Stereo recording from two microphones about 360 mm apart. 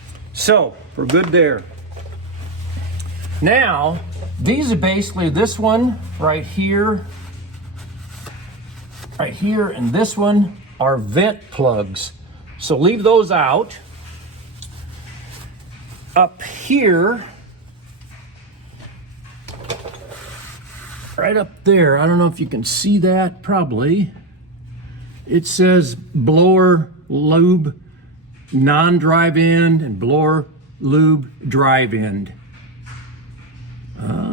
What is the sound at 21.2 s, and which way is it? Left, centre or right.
Speech, right.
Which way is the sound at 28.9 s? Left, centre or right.
Right.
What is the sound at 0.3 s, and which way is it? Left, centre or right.
Speech, right.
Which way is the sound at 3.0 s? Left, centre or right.
Right.